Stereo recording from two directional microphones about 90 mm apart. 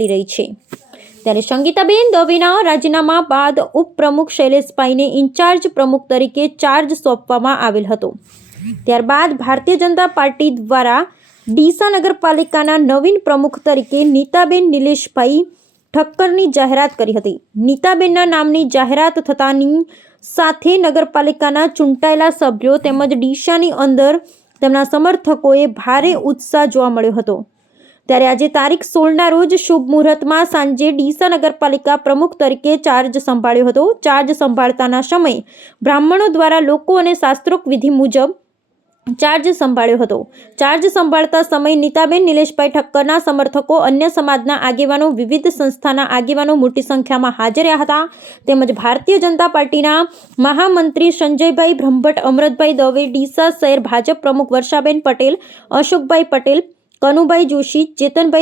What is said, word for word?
રહી છે। ત્યારે સંગીતાબેન દવેના રાજીનામા બાદ ઉપપ્રમુખ શૈલેષભાઈને ઇન્ચાર્જ પ્રમુખ તરીકે ચાર્જ સોંપવામાં આવેલ હતો। ત્યારબાદ ભારતીય જનતા પાર્ટી દ્વારા ડીસા નગરપાલિકાના નવીન પ્રમુખ તરીકે નીતાબેન નિલેશભાઈ ઠક્કરની જાહેરાત કરી હતી। નીતાબેનના નામની જાહેરાત થતાની સાથે નગરપાલિકાના ચૂંટાયેલા સભ્યો તેમજ ડીસાની અંદર તેમના સમર્થકોએ ભારે ઉત્સાહ જોવા મળ્યો હતો। ત્યારે આજે તારીખ સોળના રોજ શુભ મુહૂર્તમાં સાંજે ડીસા નગરપાલિકા પ્રમુખ તરીકે ચાર્જ સંભાળ્યો હતો। ચાર્જ સંભાળતાના સમયે બ્રાહ્મણો દ્વારા લોકો અને શાસ્ત્રોક્ત વિધિ મુજબ ચાર્જ સંભાળ્યો હતો। ચાર્જ સંભાળતા સમયે નીતાબેન નિલેશભાઈ ઠક્કરના સમર્થકો, અન્ય સમાજના આગેવાનો, વિવિધ સંસ્થાના આગેવાનો મોટી સંખ્યામાં હાજર રહ્યા હતા। તેમજ ભારતીય જનતા પાર્ટીના મહામંત્રી સંજયભાઈ બ્રહ્મભટ્ટ, અમરતભાઈ દવે, ડીસા શહેર ભાજપ પ્રમુખ વર્ષાબેન પટેલ, અશોકભાઈ પટેલ, કનુભાઈ જોશી, ચેતનભાઈ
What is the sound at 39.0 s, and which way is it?
A woman's voice, 20° right (ahead or behind).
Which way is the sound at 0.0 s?
20° right (ahead or behind).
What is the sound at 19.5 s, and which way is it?
Speech, 20° right (ahead or behind).